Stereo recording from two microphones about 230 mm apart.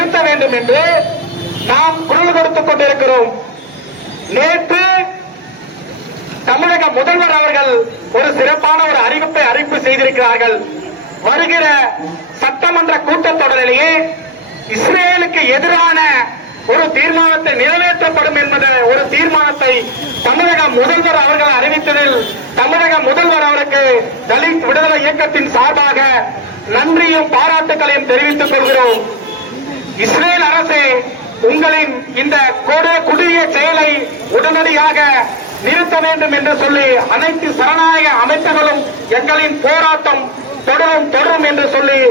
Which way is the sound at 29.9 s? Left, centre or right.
Right.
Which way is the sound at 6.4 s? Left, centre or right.
Right.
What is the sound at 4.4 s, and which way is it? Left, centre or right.
A man's voice, right.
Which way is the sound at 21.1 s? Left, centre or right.
Right.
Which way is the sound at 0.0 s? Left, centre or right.
Right.